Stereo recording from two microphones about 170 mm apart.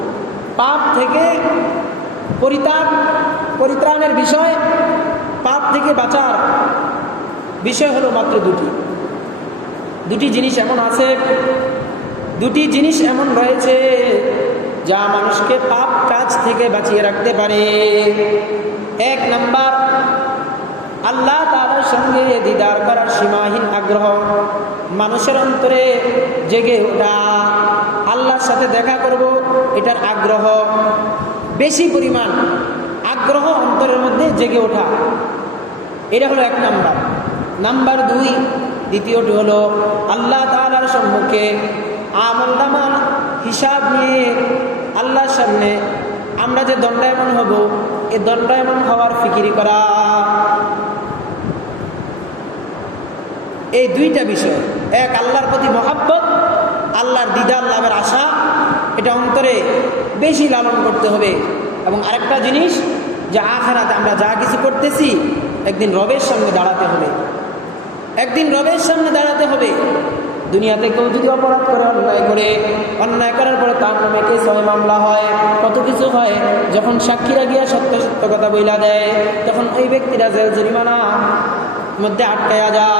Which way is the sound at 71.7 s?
25° right (ahead or behind).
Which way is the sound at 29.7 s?
45° right (ahead or behind).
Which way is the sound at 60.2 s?
40° right (ahead or behind).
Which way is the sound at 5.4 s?
45° right (ahead or behind).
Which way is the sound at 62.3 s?
35° right (ahead or behind).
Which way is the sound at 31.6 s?
45° right (ahead or behind).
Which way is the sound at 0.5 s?
30° right (ahead or behind).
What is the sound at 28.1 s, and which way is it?
A man's voice, 40° right (ahead or behind).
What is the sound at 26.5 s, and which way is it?
Music, 40° right (ahead or behind).